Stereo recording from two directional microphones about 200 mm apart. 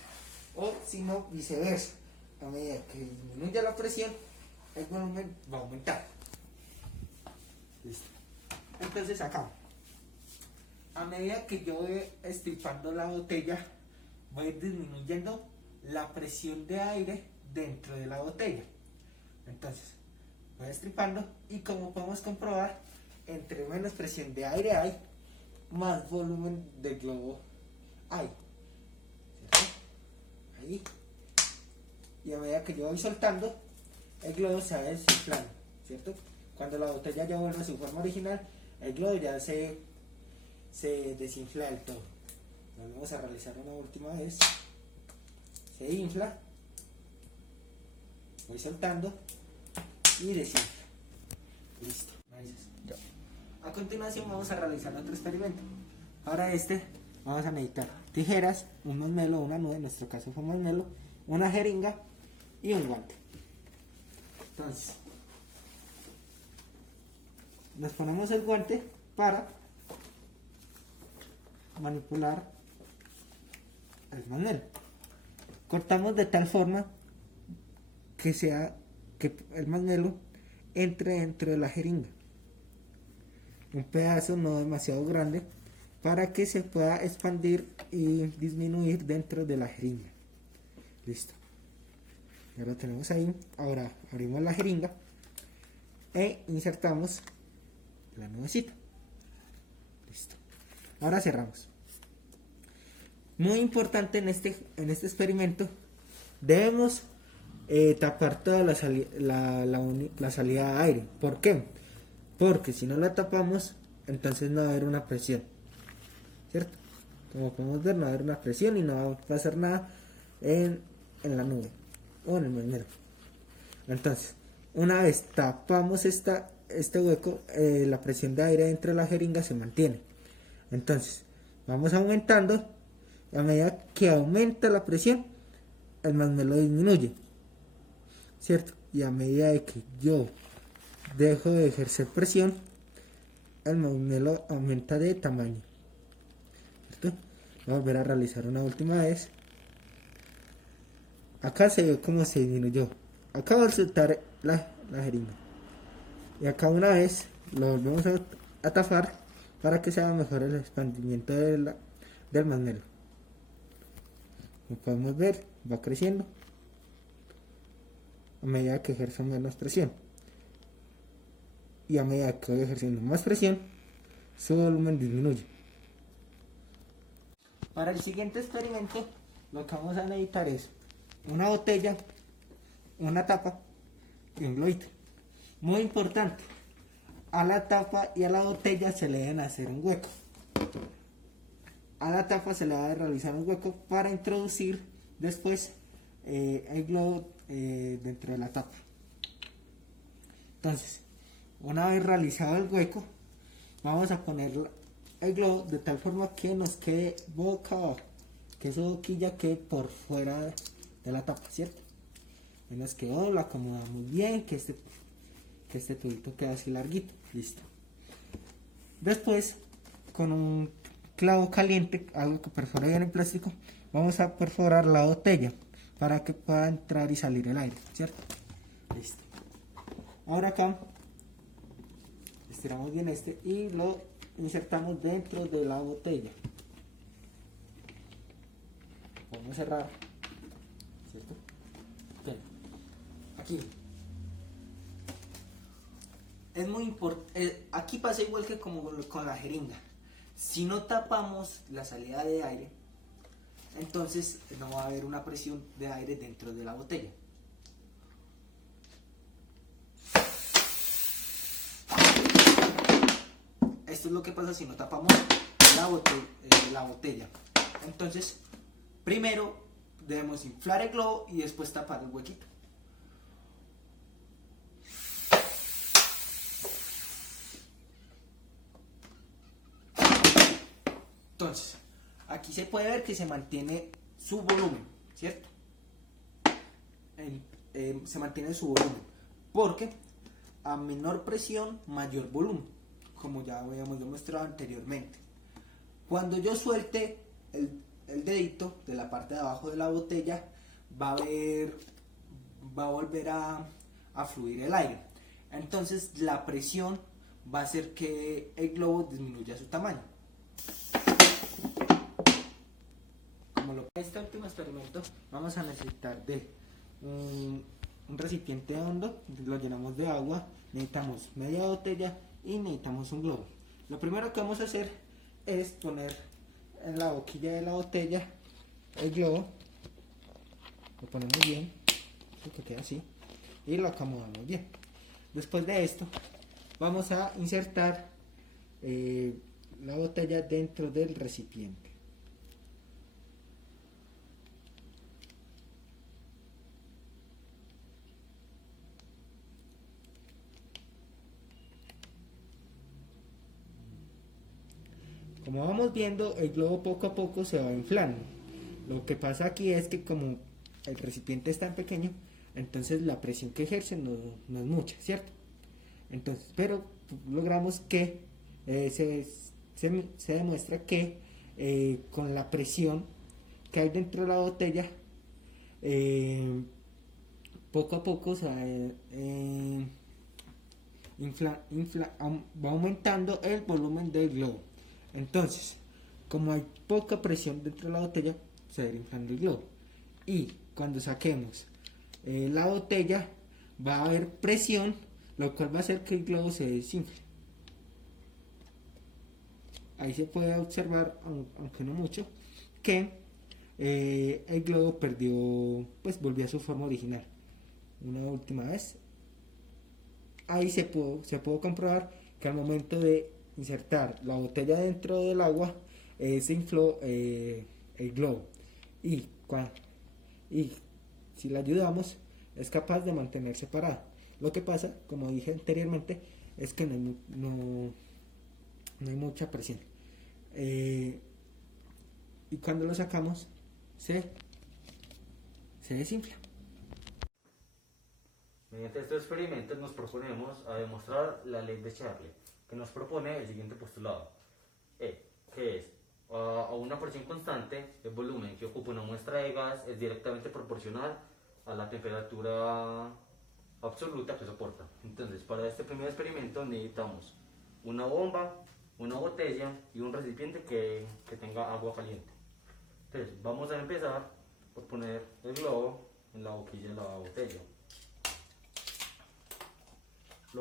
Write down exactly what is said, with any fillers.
o si no viceversa, a medida que disminuya la presión el volumen va a aumentar. Listo. Entonces acá, a medida que yo voy estripando la botella, voy a ir disminuyendo la presión de aire dentro de la botella. Entonces voy estripando y como podemos comprobar, entre menos presión de aire hay, más volumen del globo hay, ¿cierto? Ahí. Y a medida que yo voy soltando, el globo se va desinflando, ¿cierto? Cuando la botella ya vuelve a su forma original, el globo ya se, se desinfla del todo. Vamos a realizar una última vez. Se infla, voy soltando y desinfla. Listo. Ya. A continuación vamos a realizar otro experimento. Para este vamos a necesitar tijeras, un masmelo, una nuez, en nuestro caso fue masmelo, una jeringa y un guante. Entonces nos ponemos el guante para manipular el masmelo. Cortamos de tal forma que sea que el masmelo entre dentro de la jeringa, un pedazo no demasiado grande para que se pueda expandir y disminuir dentro de la jeringa. Listo, ya lo tenemos ahí. Ahora abrimos la jeringa e insertamos la nuevecita. Listo, ahora cerramos. Muy importante en este, en este experimento, debemos eh, tapar toda la, sali la, la, la salida de aire. ¿Por qué? Porque si no la tapamos, entonces no va a haber una presión, ¿cierto? Como podemos ver, no va a haber una presión y no va a pasar nada en, en la nube o en el masmelo. Entonces, una vez tapamos esta, este hueco, eh, la presión de aire dentro de la jeringa se mantiene. Entonces, vamos aumentando. A medida que aumenta la presión, el masmelo disminuye, ¿cierto? Y a medida de que yo dejo de ejercer presión, el masmelo aumenta de tamaño, ¿cierto? Voy a volver a realizar una última vez. Acá se ve cómo se disminuyó. Acá voy a soltar la, la jeringa. Y acá una vez lo volvemos a, a tapar para que se haga mejor el expandimiento de la, del masmelo. Como podemos ver, va creciendo a medida que ejerzo menos presión, y a medida que voy ejerciendo más presión, su volumen disminuye. Para el siguiente experimento, lo que vamos a necesitar es una botella, una tapa y un globito. Muy importante, a la tapa y a la botella se le deben hacer un hueco. A la tapa se le va a realizar un hueco para introducir después eh, el globo eh, dentro de la tapa. Entonces, una vez realizado el hueco, vamos a poner el globo de tal forma que nos quede boca abajo, que su boquilla quede por fuera de la tapa, ¿cierto? Y nos quedó, lo acomodamos bien, que este, que este tubito quede así larguito. Listo. Después, con un clavo caliente, algo que perfora bien el plástico, vamos a perforar la botella para que pueda entrar y salir el aire, ¿cierto? Listo. Ahora acá estiramos bien este y lo insertamos dentro de la botella. Podemos cerrar, ¿cierto? Bien. Aquí es muy importante, eh, aquí pasa igual que como con la jeringa. Si no tapamos la salida de aire, entonces no va a haber una presión de aire dentro de la botella. Esto es lo que pasa si no tapamos la botella, eh, la botella. Entonces, primero debemos inflar el globo y después tapar el huequito. Entonces, aquí se puede ver que se mantiene su volumen, ¿cierto? El, eh, se mantiene su volumen, porque a menor presión, mayor volumen, como ya habíamos demostrado anteriormente. Cuando yo suelte el, el dedito de la parte de abajo de la botella, va a ver, va a volver a, a fluir el aire. Entonces la presión va a hacer que el globo disminuya su tamaño. Como lo que este último experimento, vamos a necesitar de un, un recipiente hondo, lo llenamos de agua, necesitamos media botella y necesitamos un globo. Lo primero que vamos a hacer es poner en la boquilla de la botella el globo, lo ponemos bien, que queda así, y lo acomodamos bien. Después de esto vamos a insertar eh, la botella dentro del recipiente. Como vamos viendo, el globo poco a poco se va inflando. Lo que pasa aquí es que como el recipiente es tan pequeño, entonces la presión que ejerce no, no es mucha, ¿cierto? Entonces, pero logramos que eh, se, se, se demuestra que eh, con la presión que hay dentro de la botella, eh, poco a poco se va, eh, infla, infla, va aumentando el volumen del globo. Entonces, como hay poca presión dentro de la botella, se va a ir inflando el globo. Y cuando saquemos eh, la botella, va a haber presión, lo cual va a hacer que el globo se desinfle. Ahí se puede observar, aunque no mucho, que eh, el globo perdió, pues volvió a su forma original. Una última vez. Ahí se pudo, se pudo comprobar que al momento de insertar la botella dentro del agua, eh, se infló eh, el globo, y, y si la ayudamos es capaz de mantenerse parada. Lo que pasa, como dije anteriormente, es que no hay, no, no hay mucha presión, eh, y cuando lo sacamos se, se desinfla. Mediante este experimento nos proponemos a demostrar la ley de Charlie, que nos propone el siguiente postulado, E, que es a, a una presión constante, el volumen que ocupa una muestra de gas es directamente proporcional a la temperatura absoluta que soporta. Entonces, para este primer experimento necesitamos una bomba, una botella y un recipiente que, que tenga agua caliente. Entonces, vamos a empezar por poner el globo en la boquilla de la botella.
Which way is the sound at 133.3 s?
55° right (ahead or behind).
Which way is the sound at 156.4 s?
55° right (ahead or behind).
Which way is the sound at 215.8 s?
40° right (ahead or behind).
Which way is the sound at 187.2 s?
35° right (ahead or behind).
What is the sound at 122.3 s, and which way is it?
Speech, 50° right (ahead or behind).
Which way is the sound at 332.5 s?
40° right (ahead or behind).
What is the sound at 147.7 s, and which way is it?
Speech, 60° right (ahead or behind).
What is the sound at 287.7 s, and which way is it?
Speech, 20° right (ahead or behind).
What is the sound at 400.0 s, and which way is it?
Mantra, 40° right (ahead or behind).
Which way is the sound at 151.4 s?
55° right (ahead or behind).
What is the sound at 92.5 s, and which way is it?
Speech, 50° right (ahead or behind).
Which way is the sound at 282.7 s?
25° right (ahead or behind).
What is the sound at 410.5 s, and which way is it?
Speech, 45° right (ahead or behind).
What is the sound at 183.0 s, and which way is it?
Speech, 50° right (ahead or behind).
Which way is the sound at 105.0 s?
50° right (ahead or behind).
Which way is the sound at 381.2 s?
45° right (ahead or behind).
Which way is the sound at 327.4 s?
30° right (ahead or behind).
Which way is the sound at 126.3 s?
85° right.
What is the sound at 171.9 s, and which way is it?
Speech, 60° right (ahead or behind).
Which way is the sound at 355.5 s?
40° right (ahead or behind).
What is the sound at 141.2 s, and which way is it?
Speech, 55° right (ahead or behind).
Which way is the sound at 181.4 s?
40° right (ahead or behind).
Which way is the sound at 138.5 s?
60° right (ahead or behind).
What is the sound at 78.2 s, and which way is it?
Speech, 50° right (ahead or behind).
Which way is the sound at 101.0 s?
50° right (ahead or behind).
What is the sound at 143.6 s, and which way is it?
Speech, 50° right (ahead or behind).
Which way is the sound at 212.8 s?
50° right (ahead or behind).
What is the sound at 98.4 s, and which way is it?
Speech, 50° right (ahead or behind).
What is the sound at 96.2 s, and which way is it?
Speech, 50° right (ahead or behind).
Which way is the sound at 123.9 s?
55° right (ahead or behind).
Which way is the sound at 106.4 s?
90° right.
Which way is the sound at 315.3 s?
20° right (ahead or behind).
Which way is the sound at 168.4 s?
60° right (ahead or behind).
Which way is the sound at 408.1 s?
40° right (ahead or behind).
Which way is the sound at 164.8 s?
55° right (ahead or behind).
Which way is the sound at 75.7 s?
40° right (ahead or behind).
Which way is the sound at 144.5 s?
65° right (ahead or behind).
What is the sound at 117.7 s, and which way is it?
Speech, 60° right (ahead or behind).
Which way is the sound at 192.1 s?
45° right (ahead or behind).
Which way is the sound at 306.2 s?
20° right (ahead or behind).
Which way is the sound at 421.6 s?
50° right (ahead or behind).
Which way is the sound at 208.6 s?
35° right (ahead or behind).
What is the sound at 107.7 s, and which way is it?
Speech, 65° right (ahead or behind).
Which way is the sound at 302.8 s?
20° right (ahead or behind).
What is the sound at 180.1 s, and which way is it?
Speech, 20° right (ahead or behind).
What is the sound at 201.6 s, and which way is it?
Speech, 50° right (ahead or behind).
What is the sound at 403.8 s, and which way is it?
Mantra, 35° right (ahead or behind).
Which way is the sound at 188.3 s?
40° right (ahead or behind).